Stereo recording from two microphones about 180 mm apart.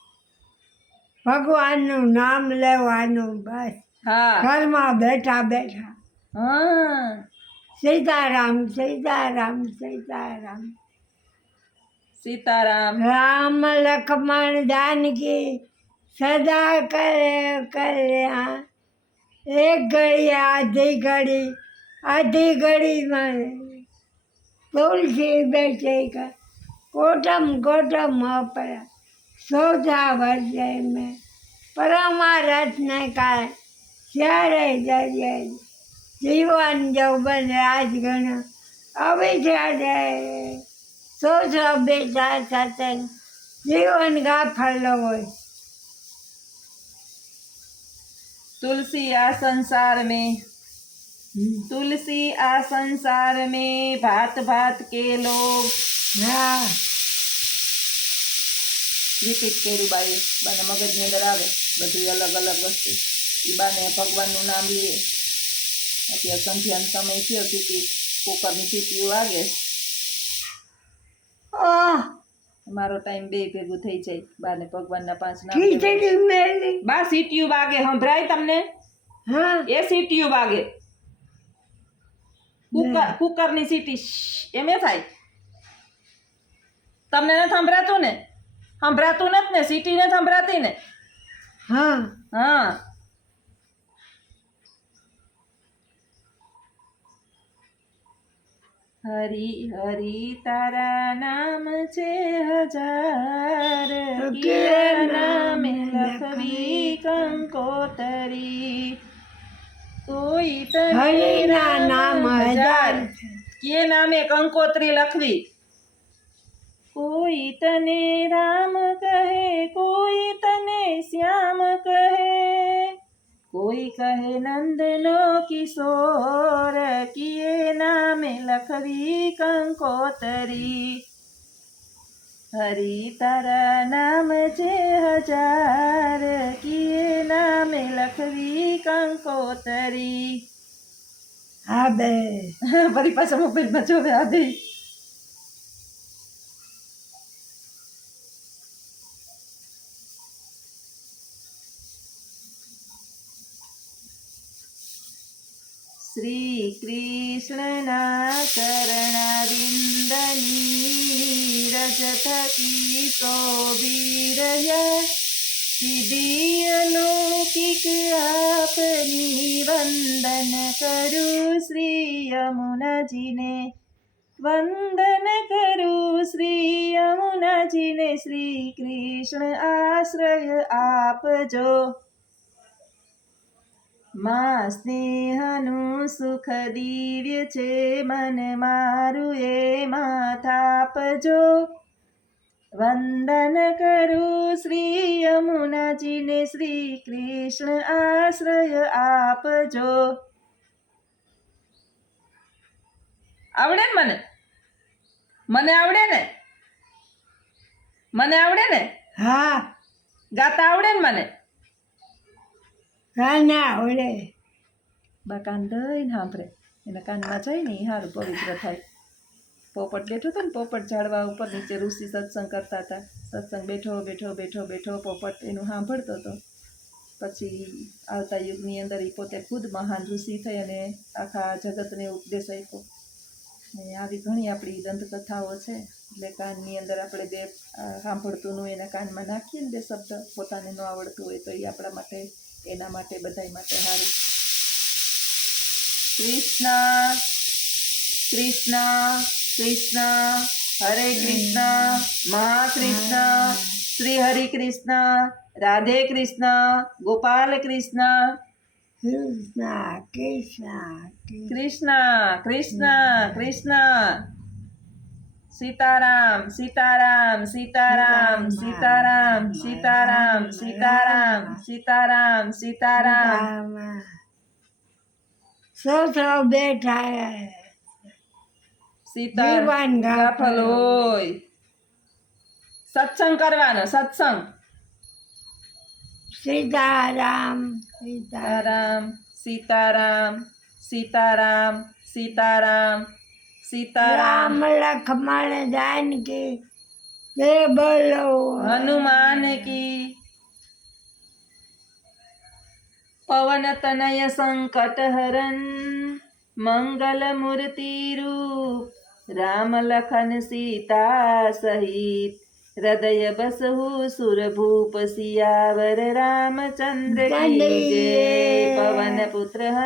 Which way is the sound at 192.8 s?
10° left (ahead or behind).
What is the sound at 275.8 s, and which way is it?
Speech, 5° right (ahead or behind).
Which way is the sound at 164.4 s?
15° left (ahead or behind).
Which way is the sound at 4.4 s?
10° right (ahead or behind).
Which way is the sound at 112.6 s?
10° left (ahead or behind).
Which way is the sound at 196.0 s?
5° left (ahead or behind).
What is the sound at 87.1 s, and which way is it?
A woman's voice, 15° left (ahead or behind).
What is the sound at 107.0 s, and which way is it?
Music, 5° left (ahead or behind).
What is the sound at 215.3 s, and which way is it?
A woman's voice, 15° left (ahead or behind).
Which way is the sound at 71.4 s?
10° right (ahead or behind).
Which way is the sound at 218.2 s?
5° right (ahead or behind).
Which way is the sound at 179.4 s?
10° left (ahead or behind).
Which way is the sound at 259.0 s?
10° right (ahead or behind).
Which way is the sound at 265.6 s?
10° left (ahead or behind).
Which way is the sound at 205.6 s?
15° left (ahead or behind).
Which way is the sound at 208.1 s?
10° left (ahead or behind).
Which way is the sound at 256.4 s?
5° left (ahead or behind).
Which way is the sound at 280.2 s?
20° left (ahead or behind).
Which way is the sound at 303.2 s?
5° left (ahead or behind).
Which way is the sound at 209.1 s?
5° right (ahead or behind).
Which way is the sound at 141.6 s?
10° right (ahead or behind).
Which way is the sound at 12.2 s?
20° left (ahead or behind).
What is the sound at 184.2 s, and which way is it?
Music, 10° left (ahead or behind).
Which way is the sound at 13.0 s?
5° right (ahead or behind).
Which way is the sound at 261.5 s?
10° left (ahead or behind).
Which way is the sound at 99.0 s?
15° left (ahead or behind).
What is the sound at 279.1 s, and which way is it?
Speech, 20° left (ahead or behind).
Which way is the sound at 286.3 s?
5° right (ahead or behind).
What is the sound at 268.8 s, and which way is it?
Speech, 10° left (ahead or behind).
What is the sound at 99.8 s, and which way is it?
Music, 10° left (ahead or behind).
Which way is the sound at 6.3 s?
20° left (ahead or behind).